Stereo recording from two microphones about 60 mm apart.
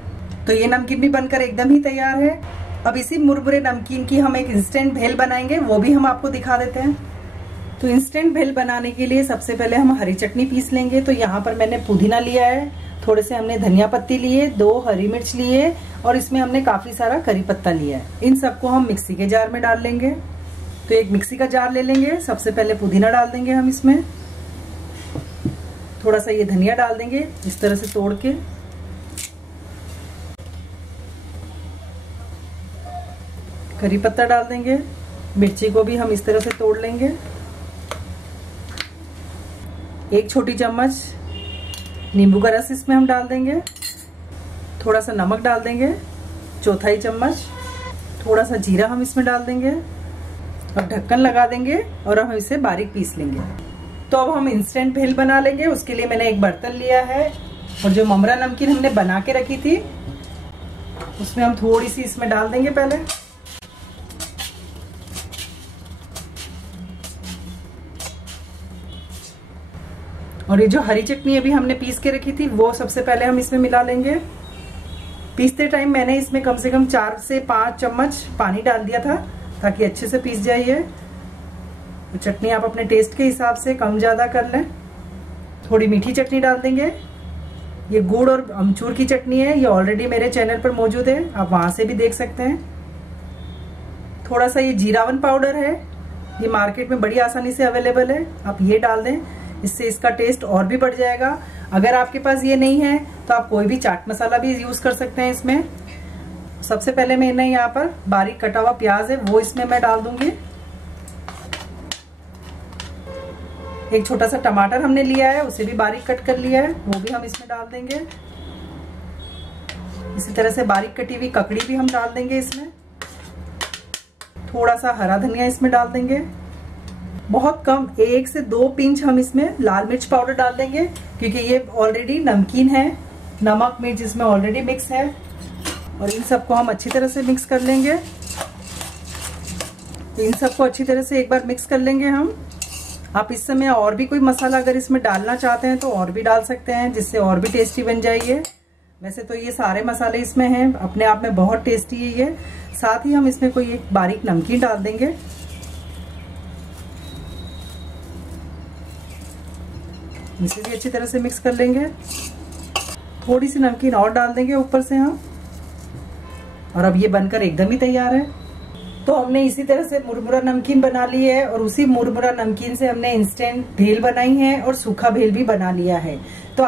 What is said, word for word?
तो ये नमकीन भी बनकर एकदम ही तैयार है। अब इसी मुरमुरे नमकीन की हम एक इंस्टेंट भेल बनाएंगे, वो भी हम आपको दिखा देते हैं। तो इंस्टेंट भेल बनाने के लिए सबसे पहले हम हरी चटनी पीस लेंगे। तो यहाँ पर मैंने पुदीना लिया है, थोड़े से हमने धनिया पत्ती लिए, दो हरी मिर्च लिए और इसमें हमने काफी सारा करी पत्ता लिया है। इन सबको हम मिक्सी के जार में डाल लेंगे। तो एक मिक्सी का जार ले लेंगे। सबसे पहले पुदीना डाल देंगे हम इसमें, थोड़ा सा ये धनिया डाल देंगे इस तरह से तोड़ के। करी पत्ता डाल देंगे, मिर्ची को भी हम इस तरह से तोड़ लेंगे। एक छोटी चम्मच नींबू का रस इसमें हम डाल देंगे। थोड़ा सा नमक डाल देंगे, चौथाई चम्मच। थोड़ा सा जीरा हम इसमें डाल देंगे। अब ढक्कन लगा देंगे और हम इसे बारीक पीस लेंगे। तो अब हम इंस्टेंट भेल बना लेंगे। उसके लिए मैंने एक बर्तन लिया है और जो ममरा नमकीन हमने बना के रखी थी उसमें हम थोड़ी सी इसमें डाल देंगे पहले। और ये जो हरी चटनी अभी हमने पीस के रखी थी वो सबसे पहले हम इसमें मिला लेंगे। पीसते टाइम मैंने इसमें कम से कम चार से पांच चम्मच पानी डाल दिया था ताकि अच्छे से पीस जाइए। तो चटनी आप अपने टेस्ट के हिसाब से कम ज्यादा कर लें। थोड़ी मीठी चटनी डाल देंगे। ये गुड़ और अमचूर की चटनी है, ये ऑलरेडी मेरे चैनल पर मौजूद है, आप वहां से भी देख सकते हैं। थोड़ा सा ये जीरावन पाउडर है, ये मार्केट में बड़ी आसानी से अवेलेबल है, आप ये डाल दें, इससे इसका टेस्ट और भी बढ़ जाएगा। अगर आपके पास ये नहीं है तो आप कोई भी चाट मसाला भी यूज कर सकते हैं इसमें। सबसे पहले मैंने यहाँ पर बारीक कटा हुआ प्याज है वो इसमें मैं डाल दूंगी। एक छोटा सा टमाटर हमने लिया है, उसे भी बारीक कट कर लिया है, वो भी हम इसमें डाल देंगे। इसी तरह से बारीक कटी हुई ककड़ी भी हम डाल देंगे इसमें। थोड़ा सा हरा धनिया इसमें डाल देंगे। बहुत कम, एक से दो पिंच हम इसमें लाल मिर्च पाउडर डाल देंगे क्योंकि ये ऑलरेडी नमकीन है, नमक मिर्च इसमें ऑलरेडी मिक्स है। और इन सबको हम अच्छी तरह से मिक्स कर लेंगे। तो इन सबको अच्छी तरह से एक बार मिक्स कर लेंगे हम। आप इस समय और भी कोई मसाला अगर इसमें डालना चाहते हैं तो और भी डाल सकते हैं, जिससे और भी टेस्टी बन जाइए। वैसे तो ये सारे मसाले इसमें हैं, अपने आप में बहुत टेस्टी है ये। साथ ही हम इसमें कोई एक बारीक नमकीन डाल देंगे। इसे भी अच्छी तरह से मिक्स कर लेंगे। थोड़ी सी नमकीन और डाल देंगे ऊपर से हम। और अब ये बनकर एकदम ही तैयार है। तो हमने इसी तरह से मुरमुरा नमकीन बना ली है और उसी मुरमुरा नमकीन से हमने इंस्टेंट भेल बनाई है और सूखा भेल भी बना लिया है। तो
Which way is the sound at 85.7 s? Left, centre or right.
Right.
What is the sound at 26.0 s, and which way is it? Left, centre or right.
A woman's voice, right.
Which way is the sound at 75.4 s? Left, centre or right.
Right.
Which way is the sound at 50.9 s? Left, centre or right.
Right.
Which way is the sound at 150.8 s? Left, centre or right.
Right.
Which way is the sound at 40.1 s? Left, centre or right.
Right.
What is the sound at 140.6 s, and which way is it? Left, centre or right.
Speech, right.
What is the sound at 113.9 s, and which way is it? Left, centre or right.
A woman's voice, right.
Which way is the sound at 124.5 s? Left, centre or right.
Right.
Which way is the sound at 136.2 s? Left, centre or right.
Right.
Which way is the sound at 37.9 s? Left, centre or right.
Centre.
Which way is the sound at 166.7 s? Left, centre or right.
Right.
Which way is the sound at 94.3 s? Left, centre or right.
Right.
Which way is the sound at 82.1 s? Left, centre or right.
Right.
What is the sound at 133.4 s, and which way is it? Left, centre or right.
Speech, right.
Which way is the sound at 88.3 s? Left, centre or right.
Right.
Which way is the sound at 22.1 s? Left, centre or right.
Right.